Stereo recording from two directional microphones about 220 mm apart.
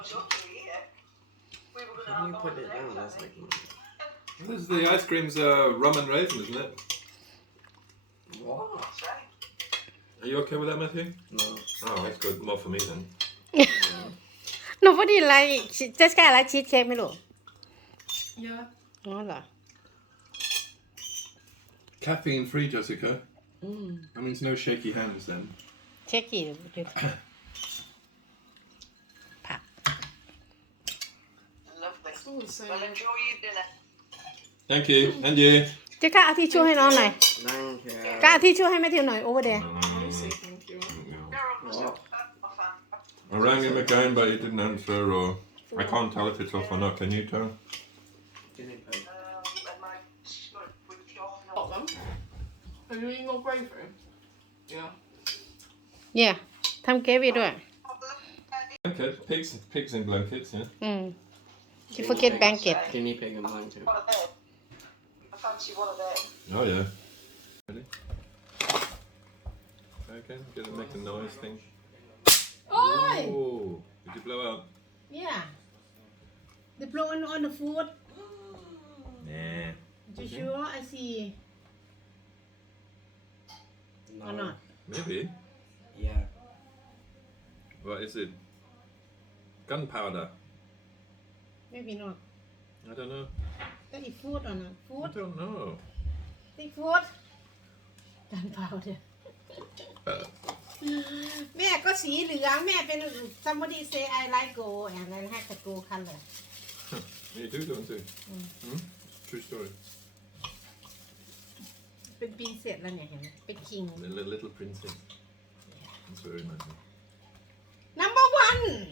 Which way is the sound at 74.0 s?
5° right (ahead or behind).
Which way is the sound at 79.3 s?
15° right (ahead or behind).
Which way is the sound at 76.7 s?
Centre (ahead or behind).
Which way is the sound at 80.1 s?
Centre (ahead or behind).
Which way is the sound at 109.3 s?
5° right (ahead or behind).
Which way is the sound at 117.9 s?
20° left (ahead or behind).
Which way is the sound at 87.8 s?
5° right (ahead or behind).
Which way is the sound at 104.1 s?
20° left (ahead or behind).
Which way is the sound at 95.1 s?
5° right (ahead or behind).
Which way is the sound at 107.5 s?
10° right (ahead or behind).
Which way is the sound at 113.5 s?
15° left (ahead or behind).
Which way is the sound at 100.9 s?
20° left (ahead or behind).